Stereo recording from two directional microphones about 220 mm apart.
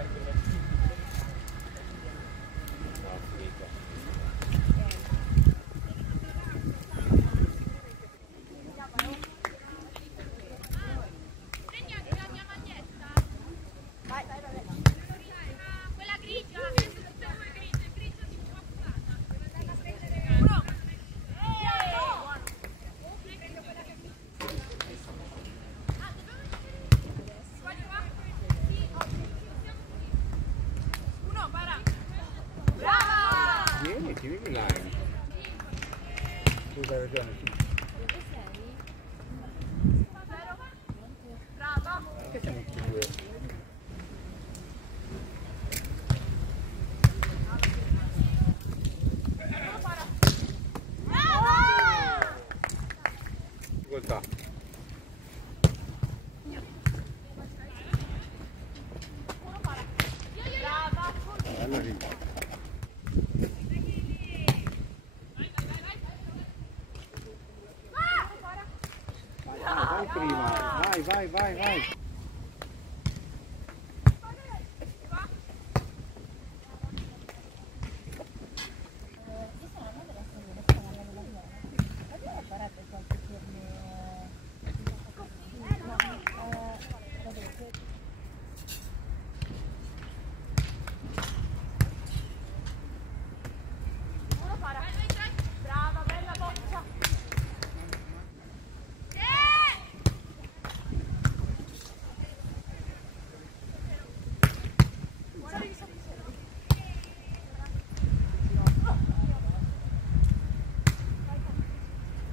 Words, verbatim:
Vai, vai, vai, vai.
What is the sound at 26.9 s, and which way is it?
Basketball bounce, 5° left (ahead or behind).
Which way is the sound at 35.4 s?
35° left (ahead or behind).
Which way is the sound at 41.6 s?
10° right (ahead or behind).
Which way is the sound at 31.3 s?
10° right (ahead or behind).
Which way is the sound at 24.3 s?
15° left (ahead or behind).